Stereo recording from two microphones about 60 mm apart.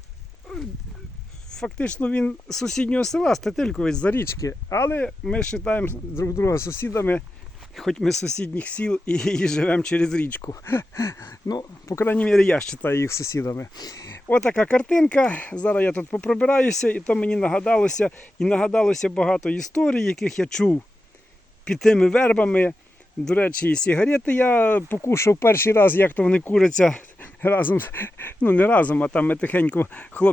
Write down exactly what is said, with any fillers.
Фактично він з сусіднього села, Стетильковець, за річки, але ми вважаємо друг друга сусідами, хоч ми з сусідніх сіл і, і живемо через річку. Ну, по крайній мірі, я вважаю їх сусідами. Отака картинка, зараз я тут попробираюся, і то мені нагадалося, і нагадалося багато історій, яких я чув під тими вербами. До речі, і сигарети я покушав перший раз, як то вони куряться разом, ну не разом, а там ми тихенько хлопці.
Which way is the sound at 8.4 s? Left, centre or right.
Left.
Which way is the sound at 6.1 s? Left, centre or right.
Left.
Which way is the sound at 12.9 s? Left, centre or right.
Left.